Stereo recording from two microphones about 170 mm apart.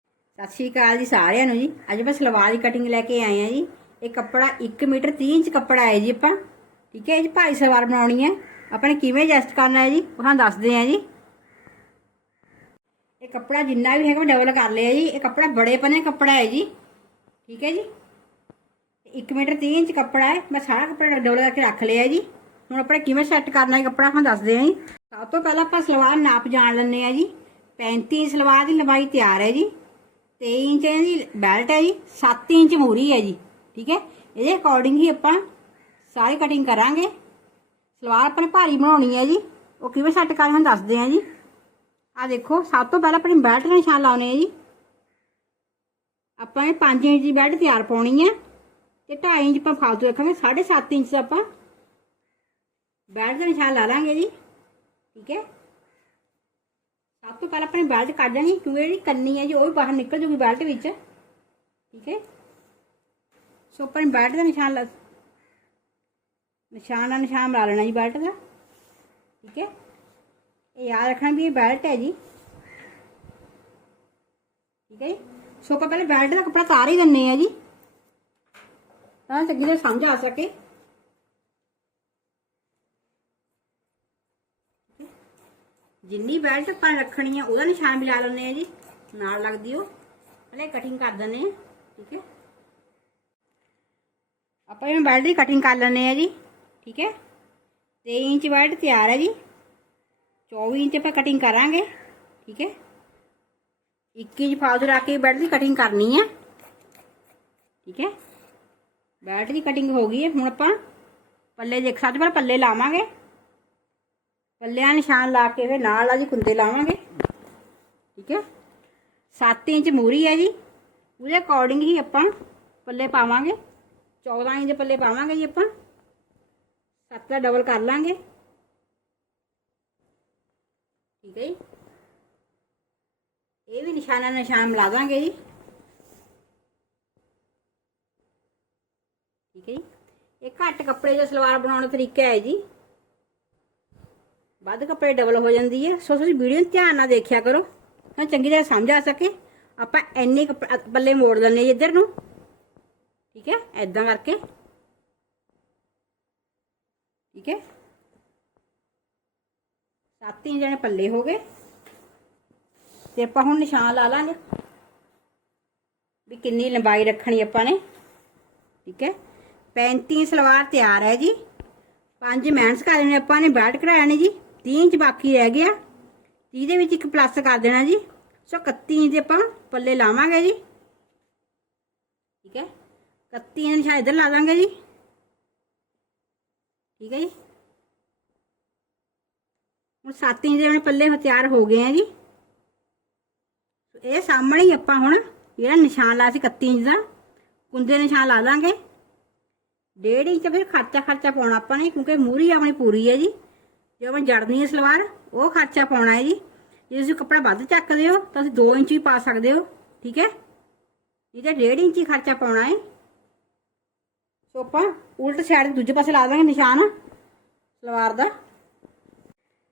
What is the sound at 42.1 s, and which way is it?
Speech, centre (ahead or behind).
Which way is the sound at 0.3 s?
55° right (ahead or behind).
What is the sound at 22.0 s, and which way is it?
Speech, 45° right (ahead or behind).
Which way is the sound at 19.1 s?
50° right (ahead or behind).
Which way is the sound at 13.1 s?
45° right (ahead or behind).